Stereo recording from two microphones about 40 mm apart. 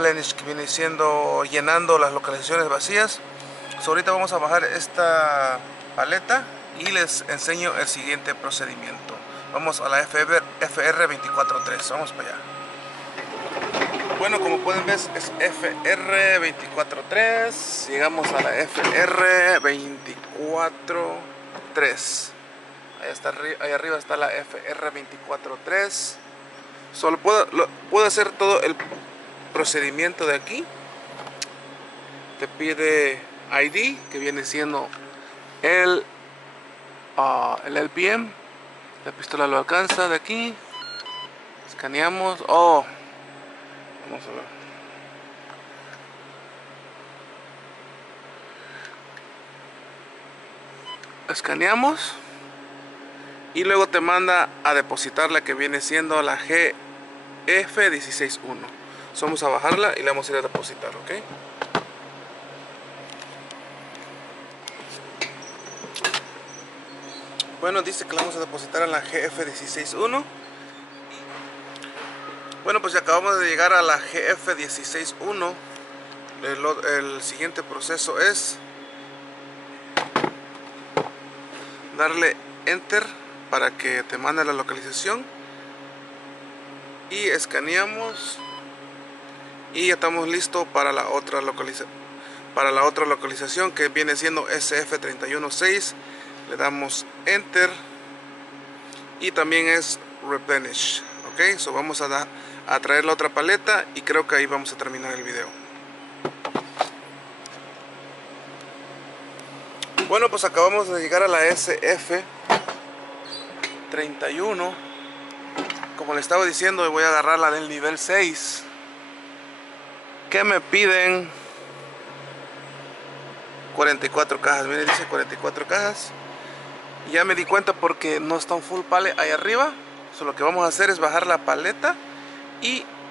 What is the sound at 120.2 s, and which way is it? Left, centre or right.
Speech, right.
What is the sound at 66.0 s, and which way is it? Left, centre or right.
Vehicle, centre.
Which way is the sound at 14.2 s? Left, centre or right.
Centre.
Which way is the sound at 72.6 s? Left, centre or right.
Centre.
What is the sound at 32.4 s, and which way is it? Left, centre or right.
Speech, centre.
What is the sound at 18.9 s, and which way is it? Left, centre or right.
Speech, centre.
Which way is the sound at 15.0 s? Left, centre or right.
Centre.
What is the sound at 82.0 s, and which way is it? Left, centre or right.
A man's voice, centre.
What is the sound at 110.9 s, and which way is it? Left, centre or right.
A man's voice, centre.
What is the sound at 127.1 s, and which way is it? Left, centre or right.
A man's voice, centre.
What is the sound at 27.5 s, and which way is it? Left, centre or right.
Speech, centre.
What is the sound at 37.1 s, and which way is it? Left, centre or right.
Speech, centre.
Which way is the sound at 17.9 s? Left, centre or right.
Centre.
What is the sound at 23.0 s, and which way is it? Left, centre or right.
A man's voice, centre.